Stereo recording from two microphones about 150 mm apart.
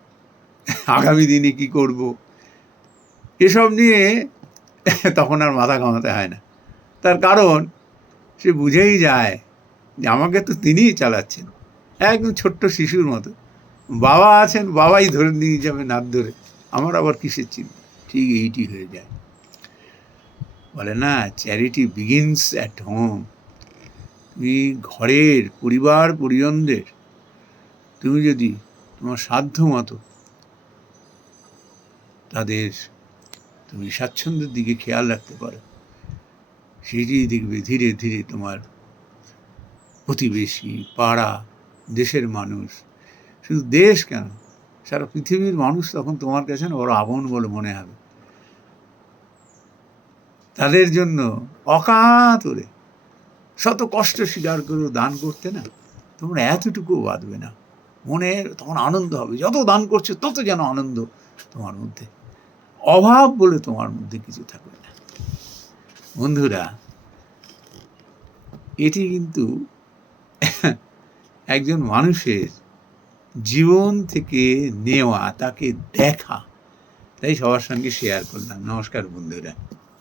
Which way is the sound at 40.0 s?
15° left (ahead or behind).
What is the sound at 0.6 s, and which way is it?
A man's voice, 15° left (ahead or behind).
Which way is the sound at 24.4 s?
15° left (ahead or behind).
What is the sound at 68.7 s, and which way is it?
Speech, 15° left (ahead or behind).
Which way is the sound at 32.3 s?
15° left (ahead or behind).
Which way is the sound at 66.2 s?
15° left (ahead or behind).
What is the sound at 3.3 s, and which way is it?
A man's voice, 15° left (ahead or behind).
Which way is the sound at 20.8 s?
15° left (ahead or behind).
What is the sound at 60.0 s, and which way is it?
Speech, 15° left (ahead or behind).